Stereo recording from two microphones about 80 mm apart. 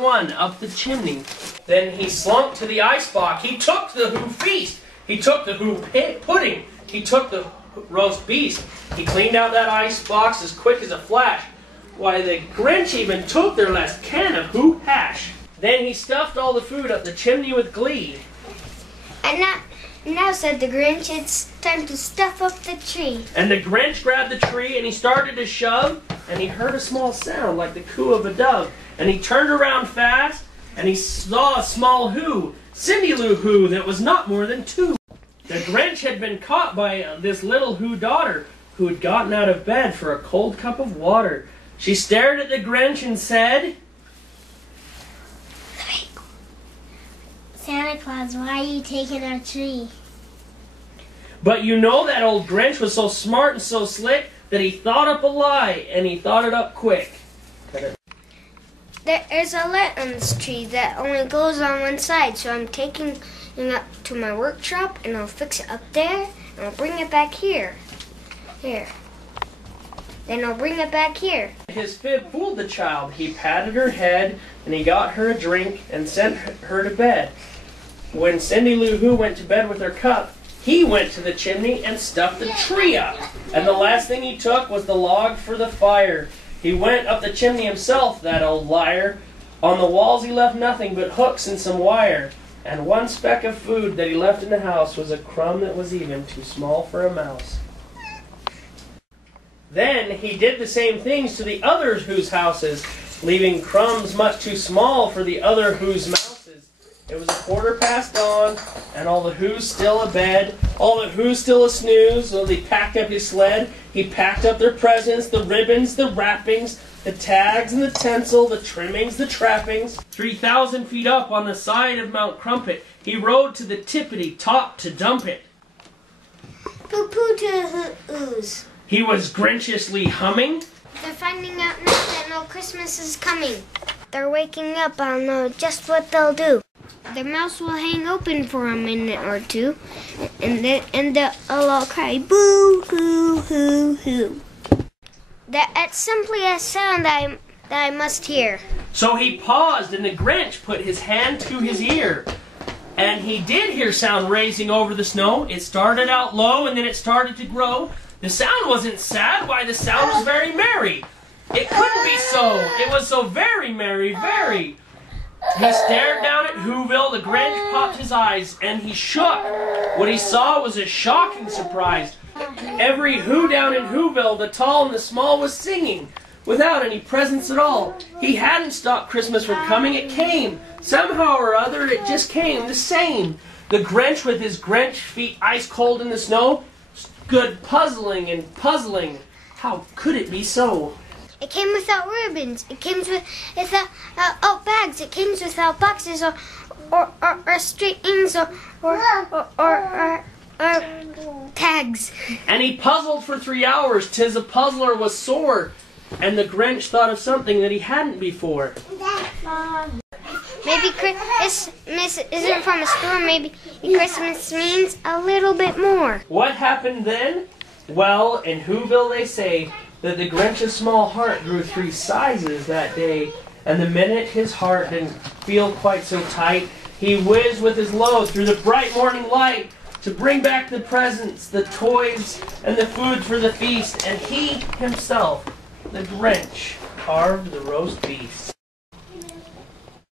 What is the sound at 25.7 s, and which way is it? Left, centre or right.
Speech, centre.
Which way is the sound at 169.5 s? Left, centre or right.
Centre.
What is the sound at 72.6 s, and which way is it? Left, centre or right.
Speech, centre.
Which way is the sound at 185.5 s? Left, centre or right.
Centre.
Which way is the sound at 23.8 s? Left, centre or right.
Centre.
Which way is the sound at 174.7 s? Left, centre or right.
Centre.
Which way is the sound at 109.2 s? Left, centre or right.
Centre.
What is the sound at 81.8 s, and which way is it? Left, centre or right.
A woman's voice, centre.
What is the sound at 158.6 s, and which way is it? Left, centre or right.
A man's voice, centre.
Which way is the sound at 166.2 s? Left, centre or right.
Centre.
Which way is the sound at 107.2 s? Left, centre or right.
Centre.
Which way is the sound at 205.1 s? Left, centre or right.
Centre.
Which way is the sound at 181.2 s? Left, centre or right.
Centre.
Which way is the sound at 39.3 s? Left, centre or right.
Centre.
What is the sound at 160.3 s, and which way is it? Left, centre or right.
Speech, centre.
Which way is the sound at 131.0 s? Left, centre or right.
Centre.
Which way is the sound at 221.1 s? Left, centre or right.
Centre.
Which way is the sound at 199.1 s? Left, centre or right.
Centre.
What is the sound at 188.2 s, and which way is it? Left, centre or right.
A woman's voice, centre.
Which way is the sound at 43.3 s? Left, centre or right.
Centre.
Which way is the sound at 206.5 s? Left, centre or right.
Centre.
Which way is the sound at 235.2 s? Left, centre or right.
Centre.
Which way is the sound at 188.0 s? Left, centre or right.
Centre.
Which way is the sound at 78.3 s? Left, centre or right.
Centre.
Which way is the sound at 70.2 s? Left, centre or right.
Centre.